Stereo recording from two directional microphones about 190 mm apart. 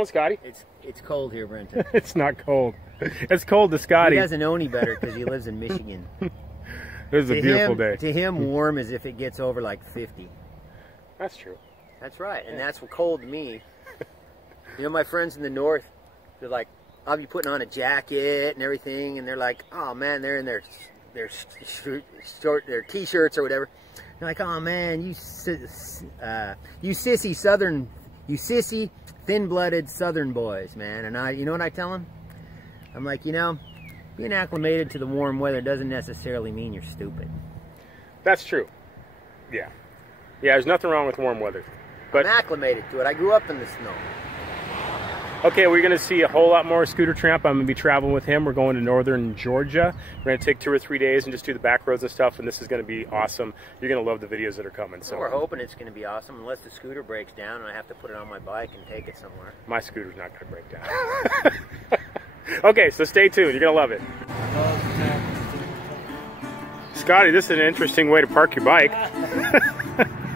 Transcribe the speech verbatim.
Scotty? It's it's cold here, Brenton. It's not cold. It's cold to Scotty. He doesn't know any better because he lives in Michigan. This is a beautiful him, day. To him, warm is if it gets over like fifty. That's true. That's right, and yeah. That's what cold to me. You know, my friends in the north, they're like, I'll be putting on a jacket and everything, and they're like, oh man, they're in their their short their t-shirts or whatever. They're like, oh man, you uh, you sissy southern, you sissy thin-blooded southern boys, man. And I, you know what I tell them? I'm like, you know, being acclimated to the warm weather doesn't necessarily mean you're stupid. That's true. Yeah, yeah. There's nothing wrong with warm weather. But I'm acclimated to it. I grew up in the snow. Okay, we're going to see a whole lot more Scooter Tramp. I'm going to be traveling with him. We're going to northern Georgia. We're going to take two or three days and just do the back roads and stuff, and this is going to be awesome. You're going to love the videos that are coming. So well, we're hoping it's going to be awesome, unless the scooter breaks down and I have to put it on my bike and take it somewhere. My scooter's not going to break down. Okay, so stay tuned. You're going to love it. Scotty, this is an interesting way to park your bike.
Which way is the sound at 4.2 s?
15° left (ahead or behind).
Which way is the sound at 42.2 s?
15° left (ahead or behind).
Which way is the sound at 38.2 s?
Centre (ahead or behind).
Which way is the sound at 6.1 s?
5° right (ahead or behind).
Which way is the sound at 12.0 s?
15° left (ahead or behind).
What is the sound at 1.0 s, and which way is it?
Speech, 25° left (ahead or behind).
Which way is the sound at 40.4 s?
10° right (ahead or behind).